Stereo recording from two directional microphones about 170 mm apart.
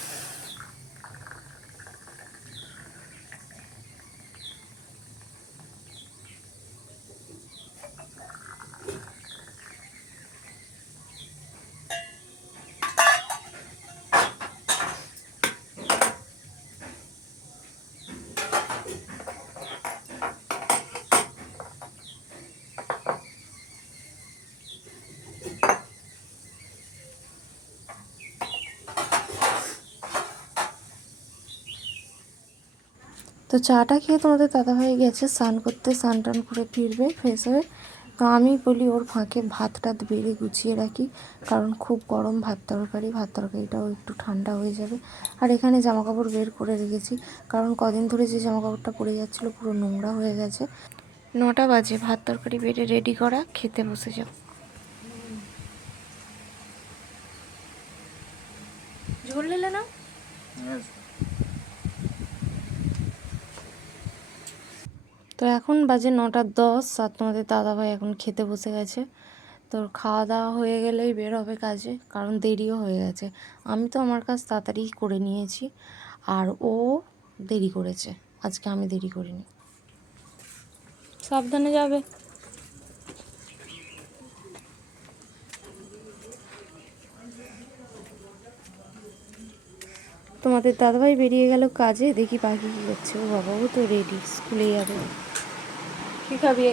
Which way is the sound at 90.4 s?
20° right (ahead or behind).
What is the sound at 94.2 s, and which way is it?
Speech, 5° left (ahead or behind).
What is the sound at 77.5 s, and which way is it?
A woman's voice, 20° right (ahead or behind).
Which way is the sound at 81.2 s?
Centre (ahead or behind).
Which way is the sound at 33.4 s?
20° right (ahead or behind).